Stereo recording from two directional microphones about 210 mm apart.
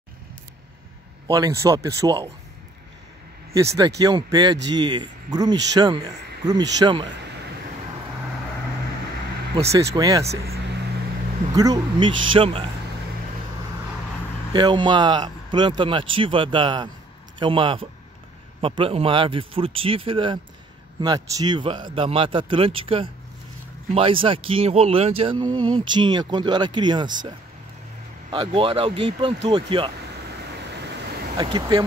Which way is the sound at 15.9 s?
25° right (ahead or behind).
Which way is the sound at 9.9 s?
15° right (ahead or behind).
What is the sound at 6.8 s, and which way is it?
Speech, 20° right (ahead or behind).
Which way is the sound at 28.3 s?
25° right (ahead or behind).